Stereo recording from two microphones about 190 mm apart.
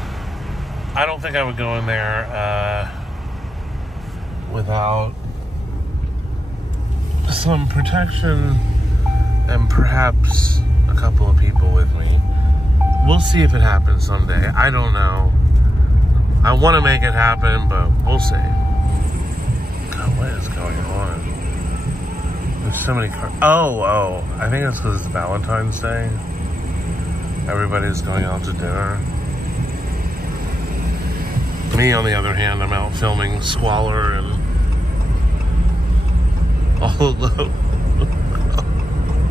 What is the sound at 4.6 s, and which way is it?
Speech, 30° right (ahead or behind).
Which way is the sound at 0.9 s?
Centre (ahead or behind).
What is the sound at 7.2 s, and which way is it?
Speech, 30° right (ahead or behind).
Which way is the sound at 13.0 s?
25° right (ahead or behind).